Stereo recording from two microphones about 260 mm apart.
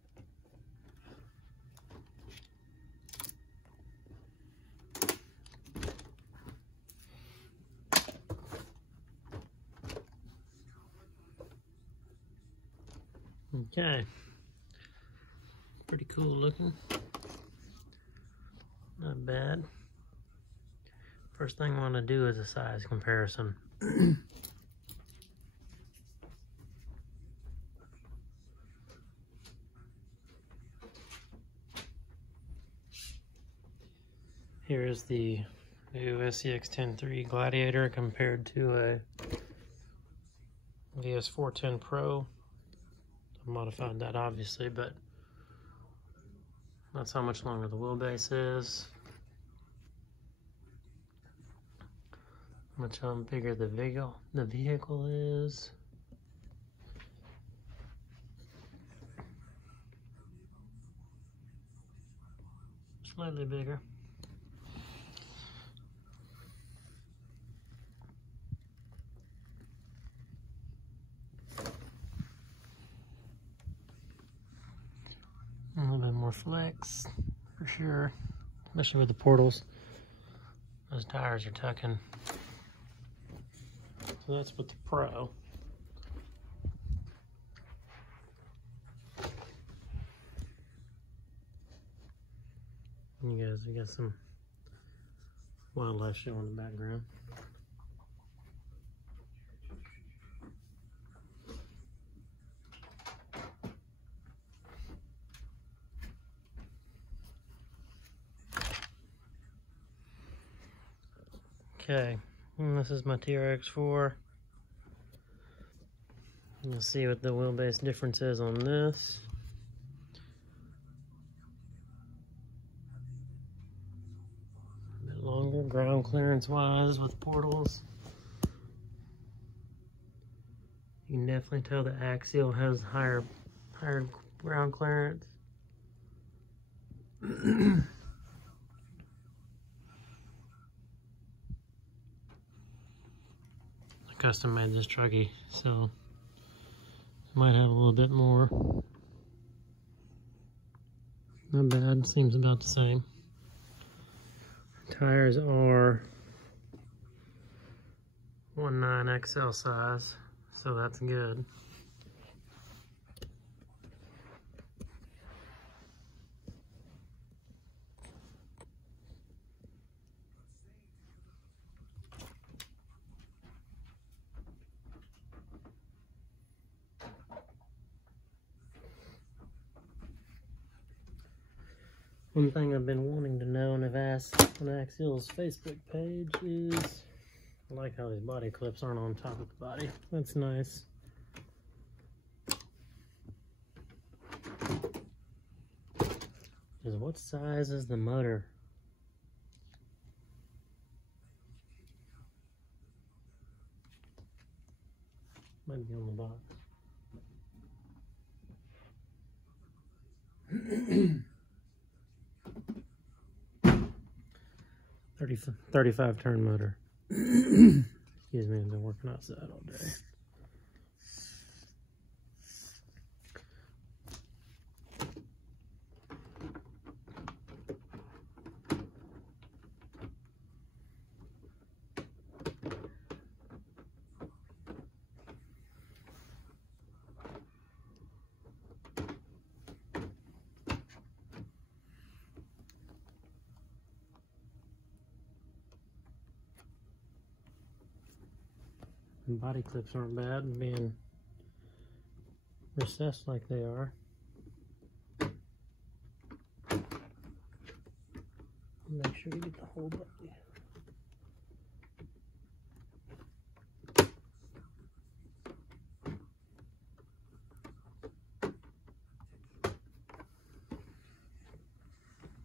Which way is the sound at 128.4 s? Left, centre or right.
Centre.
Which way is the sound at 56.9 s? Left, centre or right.
Centre.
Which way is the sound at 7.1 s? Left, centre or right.
Centre.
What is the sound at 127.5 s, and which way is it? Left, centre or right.
Speech, centre.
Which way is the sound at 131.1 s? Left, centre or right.
Centre.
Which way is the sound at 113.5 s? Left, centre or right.
Centre.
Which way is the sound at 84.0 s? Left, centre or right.
Right.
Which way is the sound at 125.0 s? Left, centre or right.
Right.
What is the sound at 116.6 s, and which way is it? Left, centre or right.
Speech, centre.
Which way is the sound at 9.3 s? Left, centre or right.
Centre.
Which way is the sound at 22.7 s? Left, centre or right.
Centre.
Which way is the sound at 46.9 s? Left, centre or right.
Centre.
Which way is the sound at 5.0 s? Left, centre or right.
Centre.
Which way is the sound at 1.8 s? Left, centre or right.
Centre.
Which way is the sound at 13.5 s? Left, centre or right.
Centre.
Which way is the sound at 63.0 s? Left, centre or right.
Centre.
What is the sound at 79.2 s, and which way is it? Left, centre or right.
Speech, right.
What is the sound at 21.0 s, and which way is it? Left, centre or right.
Speech, centre.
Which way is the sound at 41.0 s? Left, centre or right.
Centre.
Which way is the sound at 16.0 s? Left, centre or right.
Left.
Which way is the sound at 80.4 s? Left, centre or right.
Centre.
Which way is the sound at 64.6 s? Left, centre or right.
Right.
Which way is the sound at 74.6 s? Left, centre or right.
Centre.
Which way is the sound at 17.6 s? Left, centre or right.
Centre.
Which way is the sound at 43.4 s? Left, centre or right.
Centre.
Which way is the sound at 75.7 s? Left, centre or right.
Centre.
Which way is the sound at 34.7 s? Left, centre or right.
Centre.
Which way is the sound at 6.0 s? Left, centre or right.
Centre.